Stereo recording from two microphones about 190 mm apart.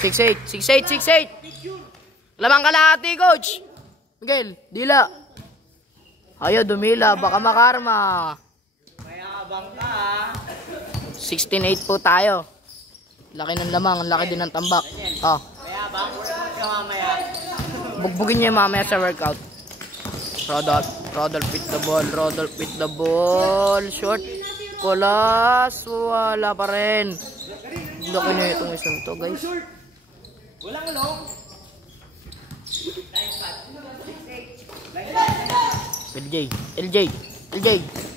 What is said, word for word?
six eight, six eight, six eight. Lamang kalahati, coach. Miguel, dila. Ayaw, dumila. Baka makarma. Mayabang ka. sixteen eight po tayo. Laki ng lamang. Laki din ng tambak. Oh. Mayabang. Bugbugin niya mamaya sa workout. Rodolph. Rodolph with the ball. Rodolph with the ball. Short. Kulas. Wala pa rin. Laki niya itong isang to, guys. Walang long. L J, L J, L J,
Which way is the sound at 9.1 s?
60° right (ahead or behind).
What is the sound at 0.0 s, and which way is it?
Speech, 15° right (ahead or behind).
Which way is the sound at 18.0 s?
15° left (ahead or behind).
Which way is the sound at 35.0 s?
50° right (ahead or behind).